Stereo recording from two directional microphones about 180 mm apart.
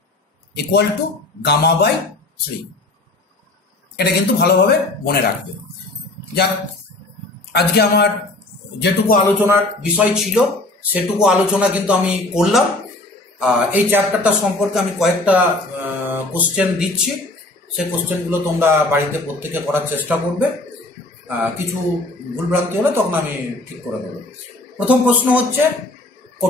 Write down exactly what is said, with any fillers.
Equal to gamma by three. এটা কিন্তু ভালোভাবে মনে রাখবে। যাক, আজকে আমার যেটুকু আলোচনার বিষয় ছিল সেটুকু আলোচনা কিন্তু আমি করলাম। এই চ্যাপ্টারটা সম্পর্কে আমি কয়েকটা কোশ্চেন দিচ্ছি, সেই কোশ্চেনগুলো তোমরা বাড়িতে প্রত্যেকে করার চেষ্টা করবে। কিছু ভুলভ্রান্তি হলে তখন আমি ঠিক করে দেবো। প্রথম প্রশ্ন হচ্ছে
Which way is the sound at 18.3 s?
15° right (ahead or behind).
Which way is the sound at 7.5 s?
65° left (ahead or behind).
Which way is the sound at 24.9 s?
10° right (ahead or behind).